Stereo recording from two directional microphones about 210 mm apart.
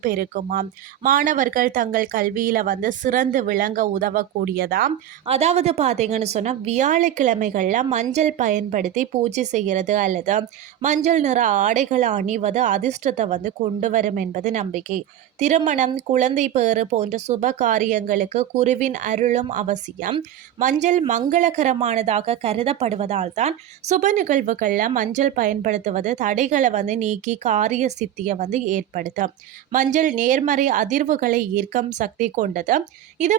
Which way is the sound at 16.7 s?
35° right (ahead or behind).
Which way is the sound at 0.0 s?
40° right (ahead or behind).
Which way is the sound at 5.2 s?
30° right (ahead or behind).